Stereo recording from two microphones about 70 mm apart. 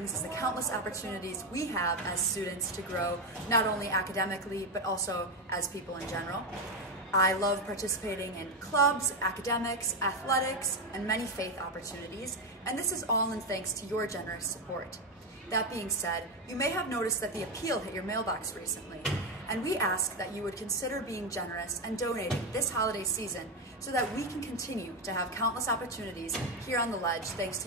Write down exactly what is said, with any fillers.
This is the countless opportunities we have as students to grow, not only academically, but also as people in general. I love participating in clubs, academics, athletics, and many faith opportunities, and this is all in thanks to your generous support. That being said, you may have noticed that the appeal hit your mailbox recently, and we ask that you would consider being generous and donating this holiday season so that we can continue to have countless opportunities here on the Ledge thanks to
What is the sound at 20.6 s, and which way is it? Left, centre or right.
A woman's voice, left.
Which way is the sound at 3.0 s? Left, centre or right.
Left.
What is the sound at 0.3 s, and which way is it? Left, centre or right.
A woman's voice, left.